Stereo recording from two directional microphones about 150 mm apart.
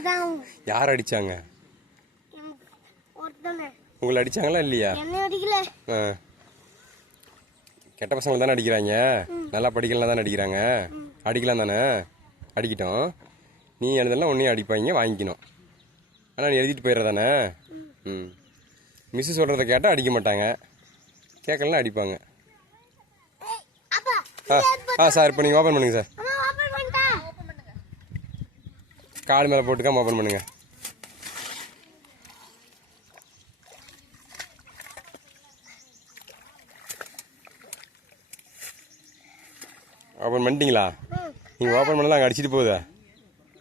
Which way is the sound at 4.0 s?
70° right (ahead or behind).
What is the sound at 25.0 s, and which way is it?
Speech, 70° right (ahead or behind).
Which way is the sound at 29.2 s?
70° right (ahead or behind).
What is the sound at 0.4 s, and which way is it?
Speech, 70° right (ahead or behind).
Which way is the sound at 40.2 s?
60° right (ahead or behind).